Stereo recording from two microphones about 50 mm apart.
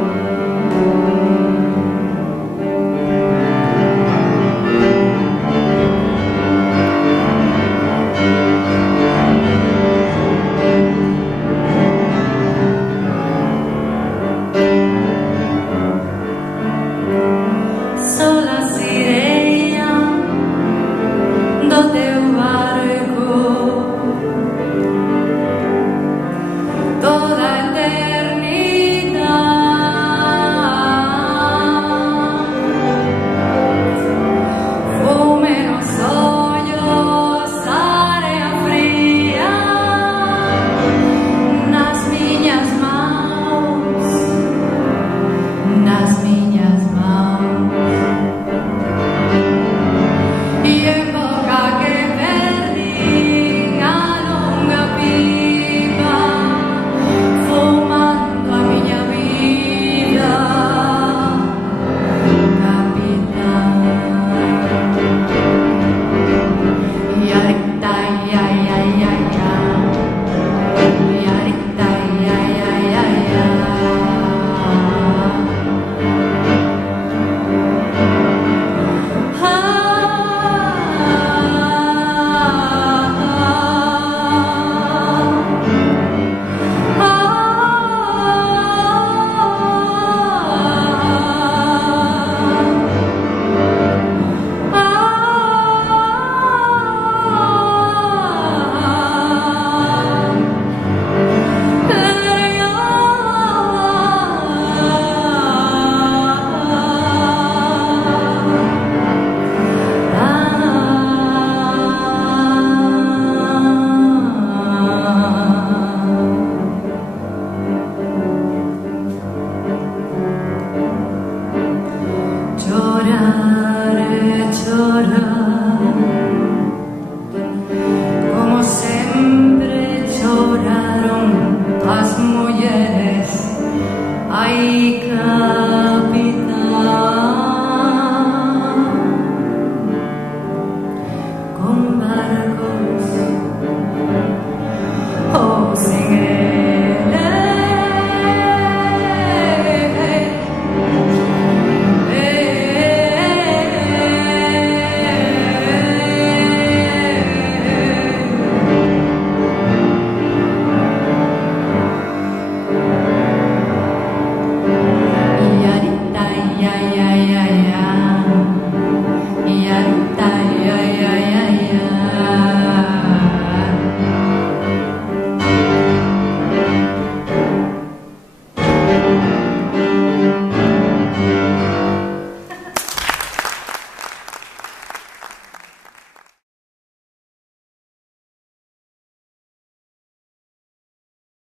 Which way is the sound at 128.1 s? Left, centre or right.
Centre.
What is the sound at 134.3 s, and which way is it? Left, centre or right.
Mantra, right.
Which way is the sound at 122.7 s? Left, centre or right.
Right.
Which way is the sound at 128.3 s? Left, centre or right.
Right.